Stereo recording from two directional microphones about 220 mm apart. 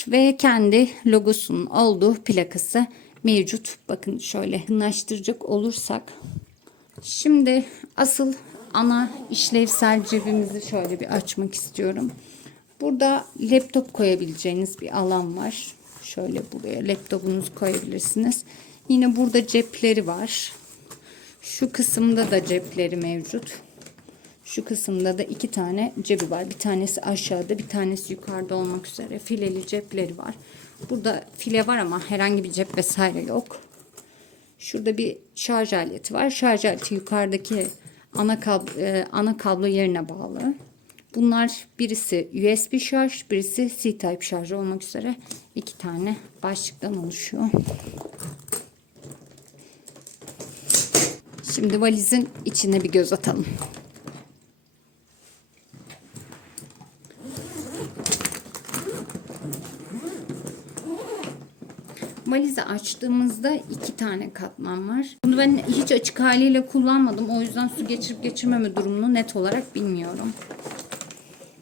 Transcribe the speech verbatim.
ve kendi logosunun olduğu plakası mevcut. Bakın şöyle yakınlaştıracak olursak. Şimdi asıl ana işlevsel cebimizi şöyle bir açmak istiyorum. Burada laptop koyabileceğiniz bir alan var. Şöyle buraya laptopunuzu koyabilirsiniz. Yine burada cepleri var. Şu kısımda da cepleri mevcut. Şu kısımda da iki tane cebi var. Bir tanesi aşağıda, bir tanesi yukarıda olmak üzere fileli cepleri var. Burada file var ama herhangi bir cep vesaire yok. Şurada bir şarj aleti var. Şarj aleti yukarıdaki ana kablo, ana kablo yerine bağlı. Bunlar birisi U S B şarj, birisi C-Type şarj olmak üzere iki tane başlıktan oluşuyor. Şimdi valizin içine bir göz atalım. Valizi açtığımızda iki tane katman var. Bunu ben hiç açık haliyle kullanmadım. O yüzden su geçirip geçirmeme durumunu net olarak bilmiyorum.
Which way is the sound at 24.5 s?
35° left (ahead or behind).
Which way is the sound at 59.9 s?
10° left (ahead or behind).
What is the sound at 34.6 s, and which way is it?
A woman's voice, 30° left (ahead or behind).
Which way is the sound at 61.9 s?
55° left (ahead or behind).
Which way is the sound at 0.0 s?
40° left (ahead or behind).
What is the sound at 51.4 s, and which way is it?
Speech, 40° left (ahead or behind).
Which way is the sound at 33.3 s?
35° left (ahead or behind).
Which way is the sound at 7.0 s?
50° left (ahead or behind).